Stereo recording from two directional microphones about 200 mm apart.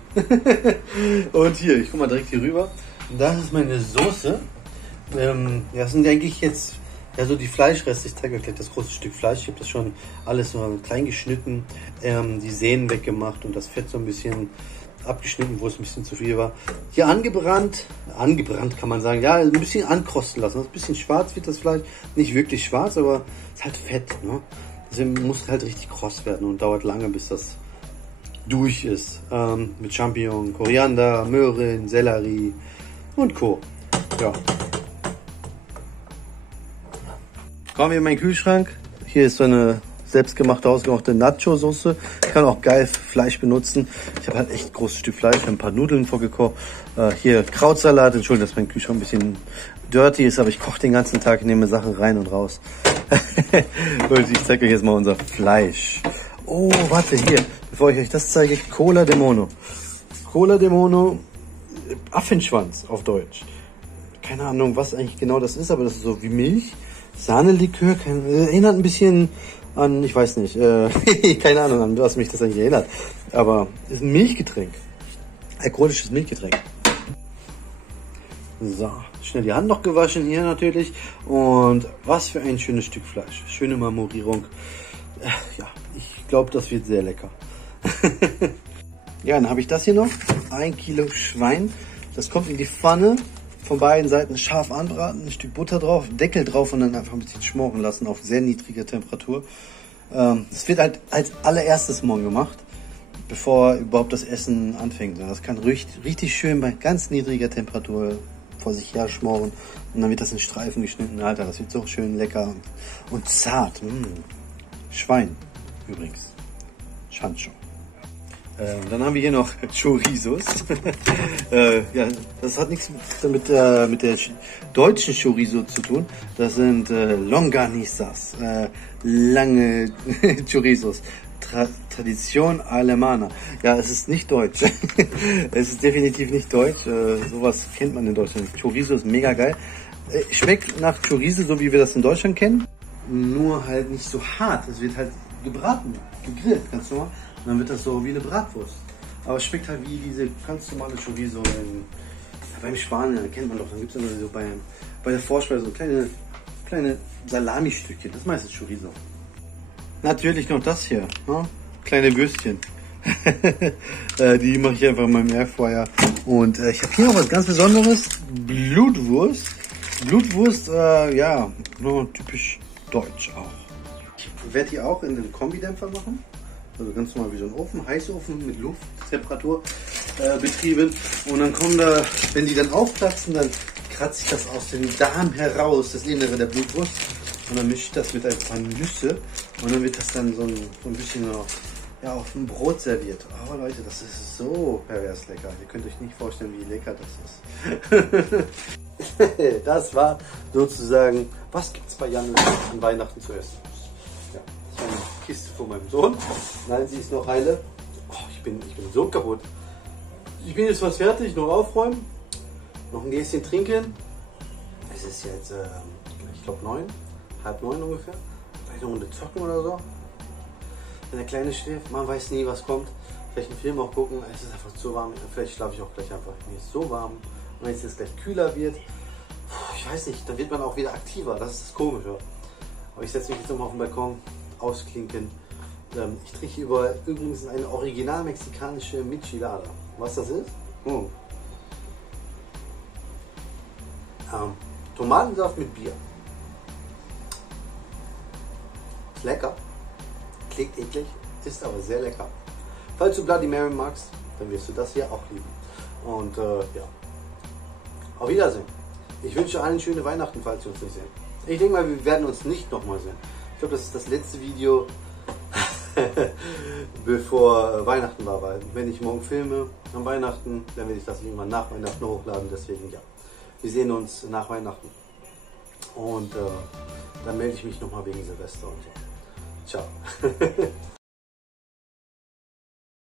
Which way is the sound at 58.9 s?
10° left (ahead or behind).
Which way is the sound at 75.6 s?
20° left (ahead or behind).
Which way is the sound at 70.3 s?
30° left (ahead or behind).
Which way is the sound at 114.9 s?
5° left (ahead or behind).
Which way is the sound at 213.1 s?
Centre (ahead or behind).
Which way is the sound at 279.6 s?
Centre (ahead or behind).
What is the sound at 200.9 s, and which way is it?
Speech, 10° right (ahead or behind).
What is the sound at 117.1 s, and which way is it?
Speech, 5° left (ahead or behind).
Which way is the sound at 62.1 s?
10° left (ahead or behind).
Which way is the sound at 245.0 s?
Centre (ahead or behind).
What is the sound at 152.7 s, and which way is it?
Speech, 10° left (ahead or behind).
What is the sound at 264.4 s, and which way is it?
Speech, centre (ahead or behind).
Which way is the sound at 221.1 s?
Centre (ahead or behind).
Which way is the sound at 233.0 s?
Centre (ahead or behind).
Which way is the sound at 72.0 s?
15° left (ahead or behind).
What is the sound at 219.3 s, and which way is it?
Speech, centre (ahead or behind).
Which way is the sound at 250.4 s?
Centre (ahead or behind).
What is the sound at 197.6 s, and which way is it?
Speech, centre (ahead or behind).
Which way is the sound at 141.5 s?
10° left (ahead or behind).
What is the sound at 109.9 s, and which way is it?
A man's voice, 10° left (ahead or behind).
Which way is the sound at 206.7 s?
35° left (ahead or behind).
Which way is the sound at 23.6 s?
10° left (ahead or behind).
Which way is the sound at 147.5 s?
10° left (ahead or behind).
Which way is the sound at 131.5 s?
10° left (ahead or behind).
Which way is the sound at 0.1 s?
Centre (ahead or behind).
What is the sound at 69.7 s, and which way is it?
A man's voice, 20° left (ahead or behind).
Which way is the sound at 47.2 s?
10° left (ahead or behind).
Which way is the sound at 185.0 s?
Centre (ahead or behind).